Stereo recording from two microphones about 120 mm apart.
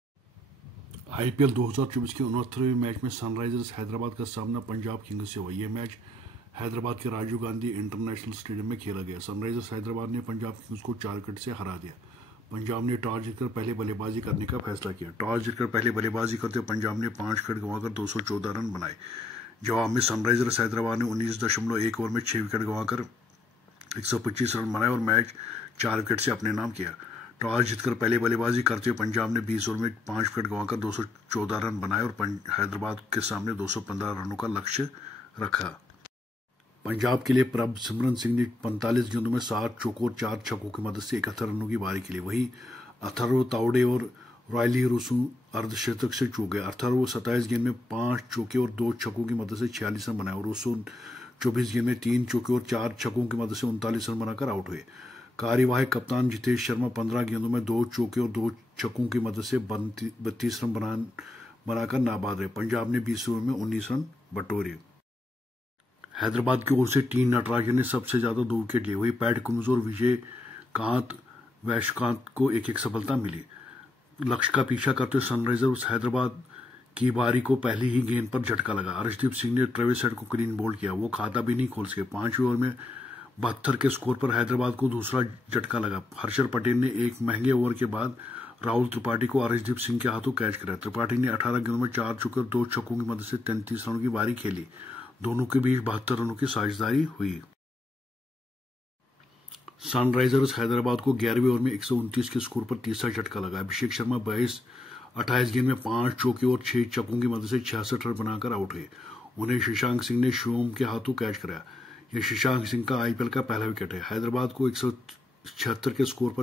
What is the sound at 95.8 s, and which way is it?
Speech, 5° right (ahead or behind).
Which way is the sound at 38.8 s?
Centre (ahead or behind).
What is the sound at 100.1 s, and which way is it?
Speech, centre (ahead or behind).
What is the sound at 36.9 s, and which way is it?
Speech, centre (ahead or behind).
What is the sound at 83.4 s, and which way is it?
Speech, 10° right (ahead or behind).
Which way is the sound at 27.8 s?
Centre (ahead or behind).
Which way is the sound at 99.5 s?
Centre (ahead or behind).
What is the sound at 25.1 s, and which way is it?
Speech, 60° right (ahead or behind).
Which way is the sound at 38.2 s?
15° right (ahead or behind).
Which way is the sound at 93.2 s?
15° right (ahead or behind).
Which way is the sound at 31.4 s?
5° left (ahead or behind).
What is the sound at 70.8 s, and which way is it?
Speech, 10° right (ahead or behind).